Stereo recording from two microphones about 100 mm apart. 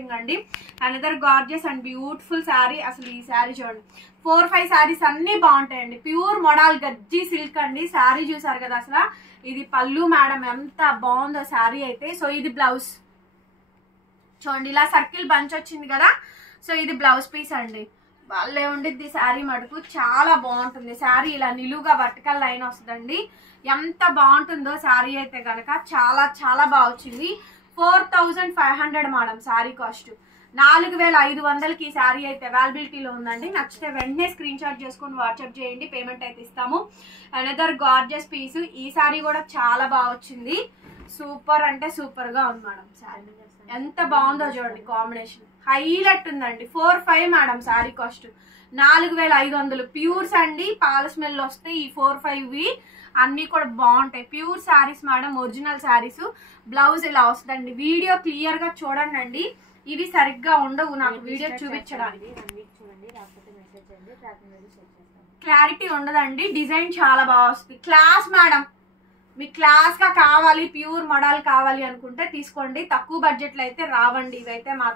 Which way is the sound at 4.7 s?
55° right (ahead or behind).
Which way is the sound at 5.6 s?
40° right (ahead or behind).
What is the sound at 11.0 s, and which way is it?
A woman's voice, 55° right (ahead or behind).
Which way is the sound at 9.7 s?
30° right (ahead or behind).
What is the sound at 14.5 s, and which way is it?
A woman's voice, 50° right (ahead or behind).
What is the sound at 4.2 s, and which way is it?
A woman's voice, 40° right (ahead or behind).